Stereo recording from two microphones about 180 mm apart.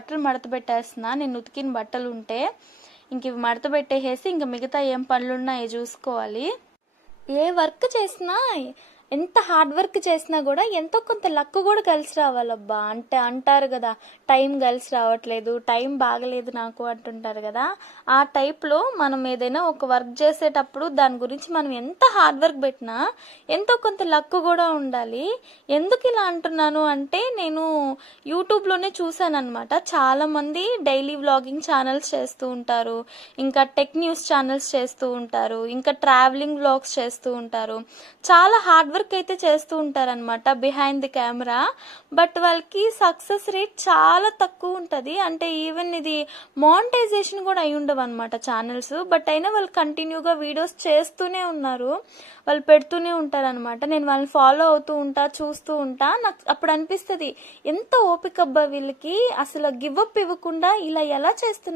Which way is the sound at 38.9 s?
35° left (ahead or behind).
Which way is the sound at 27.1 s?
35° left (ahead or behind).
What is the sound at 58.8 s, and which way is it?
A woman's voice, 45° left (ahead or behind).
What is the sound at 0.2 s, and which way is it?
Speech, 5° left (ahead or behind).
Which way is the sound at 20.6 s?
5° left (ahead or behind).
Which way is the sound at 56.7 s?
50° left (ahead or behind).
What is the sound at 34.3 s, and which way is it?
A woman's voice, 5° left (ahead or behind).